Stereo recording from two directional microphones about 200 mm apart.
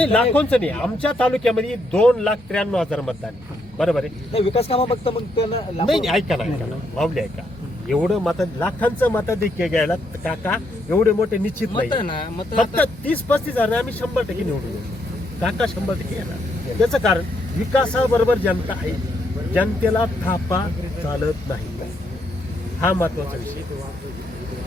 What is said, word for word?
लाखोंचं नाही, आमच्या तालुक्यामध्ये दोन लाख त्र्याण्णव हजार मतदान बरोबर आहे. विकास कामं फक्त मग नाही ऐका ना ऐका ना माऊली ऐका, एवढं मत लाखांचं मताधिक्य घ्यायला काका एवढे मोठे निश्चित नाही. फक्त तीस पस्तीस हजार आम्ही शंभर टक्के निवडून काका शंभर टक्के येणार. त्याचं कारण विकासाबरोबर जनता आहे, जनतेला थापा चालत नाही, हा महत्वाचा विषय.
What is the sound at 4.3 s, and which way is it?
Speech, 30° left (ahead or behind).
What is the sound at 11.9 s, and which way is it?
Speech, 25° left (ahead or behind).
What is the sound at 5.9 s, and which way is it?
Speech, centre (ahead or behind).